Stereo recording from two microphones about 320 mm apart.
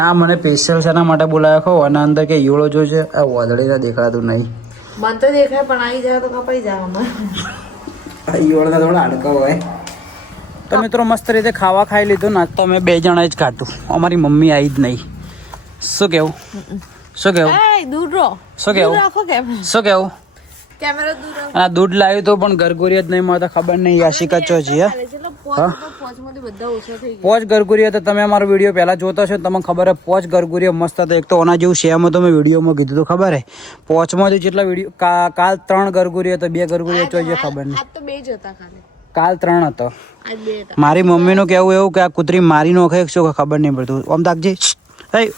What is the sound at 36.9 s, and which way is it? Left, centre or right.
A woman's voice, left.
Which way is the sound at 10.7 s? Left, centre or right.
Centre.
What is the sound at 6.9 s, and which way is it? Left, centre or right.
Speech, centre.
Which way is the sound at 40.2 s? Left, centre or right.
Right.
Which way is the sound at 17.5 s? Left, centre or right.
Left.